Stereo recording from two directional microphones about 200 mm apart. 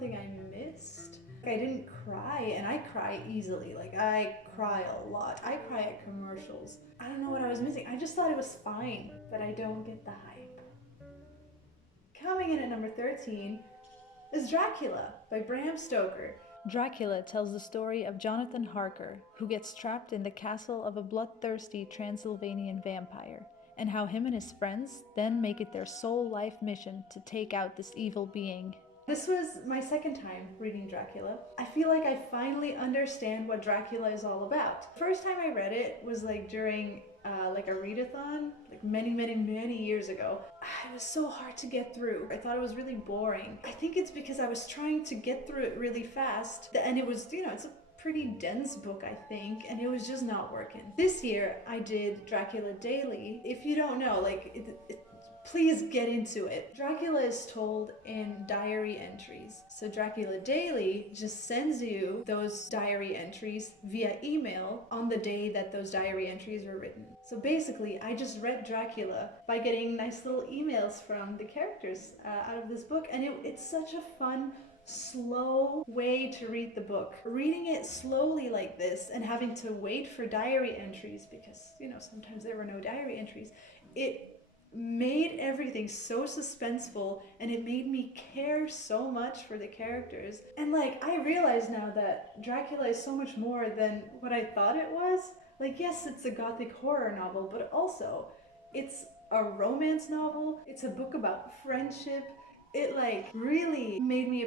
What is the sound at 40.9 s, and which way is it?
Speech, 35° left (ahead or behind).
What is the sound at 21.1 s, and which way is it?
Speech, 40° left (ahead or behind).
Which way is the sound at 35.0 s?
40° left (ahead or behind).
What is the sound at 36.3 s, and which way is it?
A woman's voice, 50° left (ahead or behind).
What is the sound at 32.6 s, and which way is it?
Speech, 35° left (ahead or behind).